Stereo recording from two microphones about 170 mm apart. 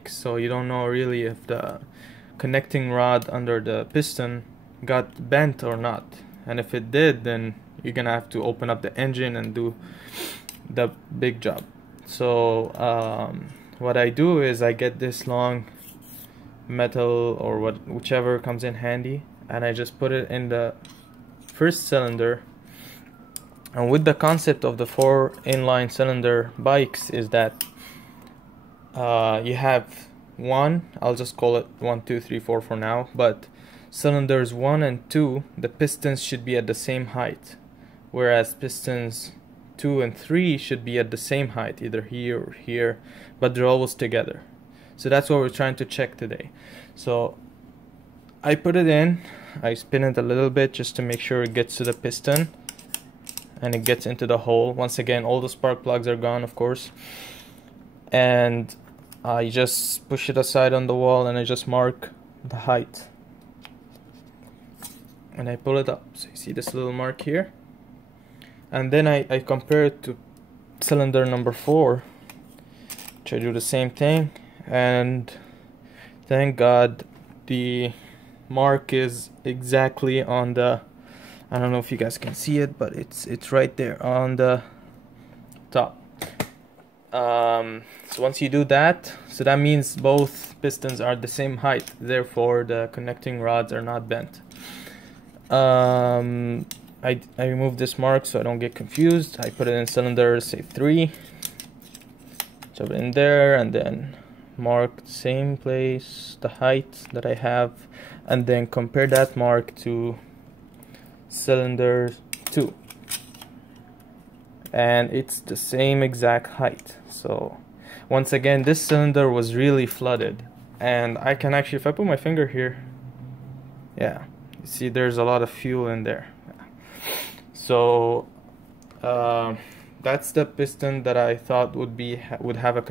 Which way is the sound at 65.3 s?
5° right (ahead or behind).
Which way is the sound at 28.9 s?
5° right (ahead or behind).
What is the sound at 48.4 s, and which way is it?
Speech, centre (ahead or behind).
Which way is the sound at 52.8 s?
20° left (ahead or behind).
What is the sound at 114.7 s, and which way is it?
Speech, 15° left (ahead or behind).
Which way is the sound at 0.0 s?
Centre (ahead or behind).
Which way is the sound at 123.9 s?
Centre (ahead or behind).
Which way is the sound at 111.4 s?
10° left (ahead or behind).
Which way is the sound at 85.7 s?
Centre (ahead or behind).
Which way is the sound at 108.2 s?
15° right (ahead or behind).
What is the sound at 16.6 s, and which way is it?
Speech, 5° right (ahead or behind).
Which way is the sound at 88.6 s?
5° right (ahead or behind).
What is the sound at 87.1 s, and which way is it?
Speech, 5° right (ahead or behind).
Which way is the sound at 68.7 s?
Centre (ahead or behind).